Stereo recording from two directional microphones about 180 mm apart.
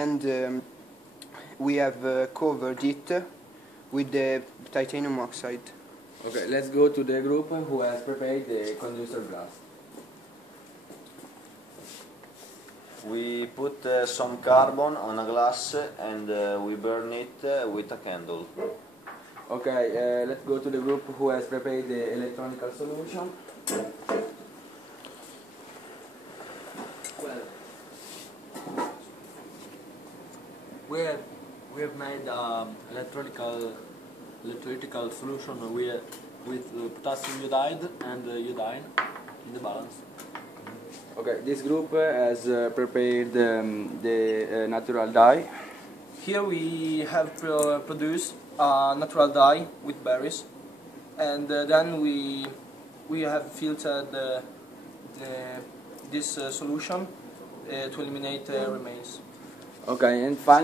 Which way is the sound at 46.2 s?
20° left (ahead or behind).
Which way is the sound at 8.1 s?
35° left (ahead or behind).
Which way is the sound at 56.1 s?
15° left (ahead or behind).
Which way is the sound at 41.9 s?
10° right (ahead or behind).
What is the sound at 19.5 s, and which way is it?
Speech, 5° right (ahead or behind).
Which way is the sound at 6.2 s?
65° left (ahead or behind).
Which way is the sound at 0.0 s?
10° left (ahead or behind).